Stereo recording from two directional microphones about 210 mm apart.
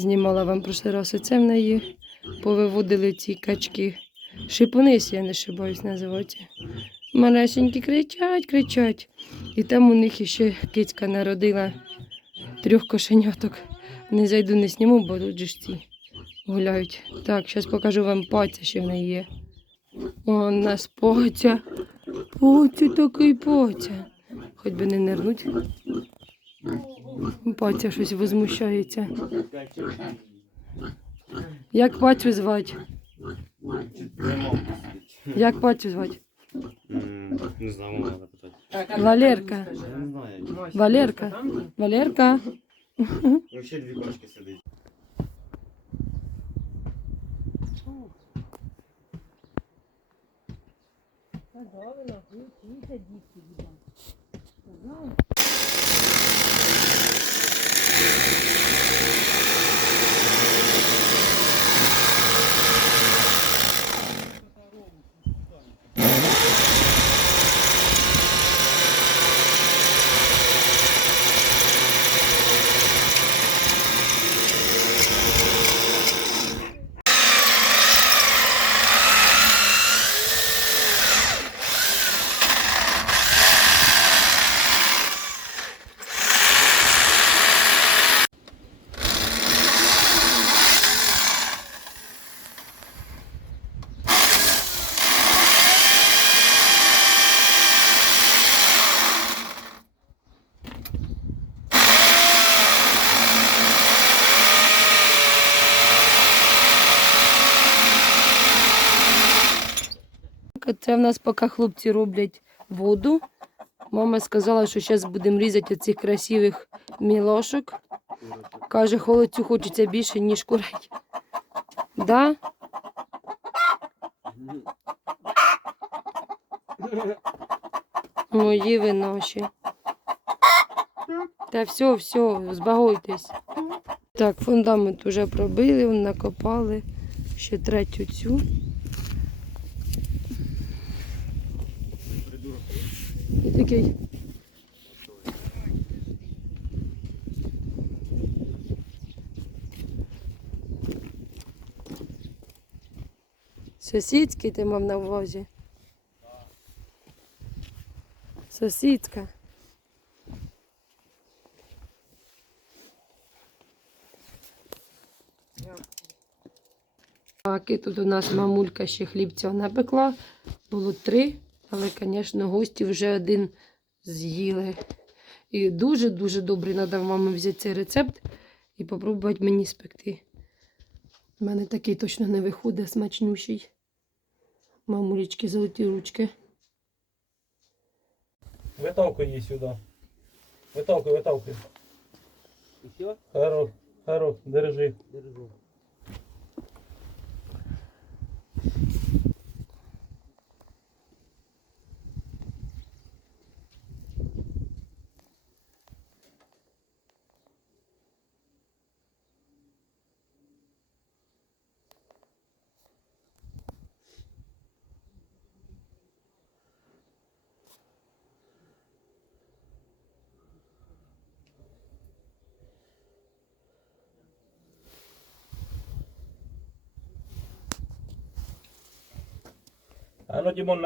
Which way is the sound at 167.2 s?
5° left (ahead or behind).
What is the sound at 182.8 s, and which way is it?
Speech, 30° right (ahead or behind).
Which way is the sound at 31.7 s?
5° left (ahead or behind).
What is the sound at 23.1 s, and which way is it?
Speech, centre (ahead or behind).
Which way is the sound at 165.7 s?
10° left (ahead or behind).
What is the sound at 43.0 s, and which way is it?
Speech, 15° left (ahead or behind).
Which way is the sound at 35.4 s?
10° left (ahead or behind).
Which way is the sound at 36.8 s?
60° right (ahead or behind).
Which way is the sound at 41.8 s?
20° left (ahead or behind).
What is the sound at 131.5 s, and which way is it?
Speech, 5° right (ahead or behind).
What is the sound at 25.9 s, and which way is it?
Pig, 5° right (ahead or behind).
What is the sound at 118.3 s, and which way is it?
Chicken, centre (ahead or behind).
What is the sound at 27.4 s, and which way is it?
Speech, 10° right (ahead or behind).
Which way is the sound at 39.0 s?
10° left (ahead or behind).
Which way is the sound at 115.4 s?
Centre (ahead or behind).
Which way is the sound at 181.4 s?
15° right (ahead or behind).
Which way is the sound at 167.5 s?
5° right (ahead or behind).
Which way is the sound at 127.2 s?
Centre (ahead or behind).